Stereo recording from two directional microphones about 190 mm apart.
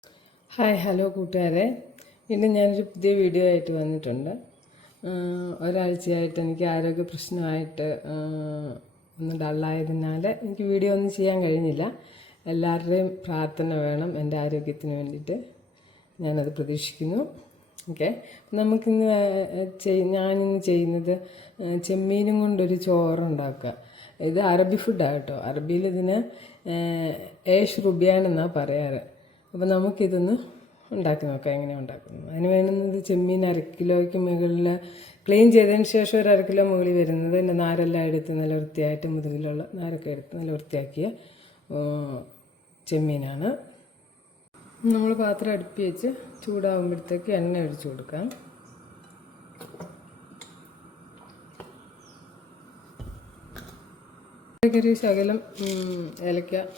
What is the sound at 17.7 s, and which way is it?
Speech, 35° left (ahead or behind).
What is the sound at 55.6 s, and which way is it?
Speech, 35° left (ahead or behind).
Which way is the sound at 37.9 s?
35° left (ahead or behind).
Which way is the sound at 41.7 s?
30° left (ahead or behind).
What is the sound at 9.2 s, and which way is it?
Speech, 30° left (ahead or behind).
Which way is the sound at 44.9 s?
40° left (ahead or behind).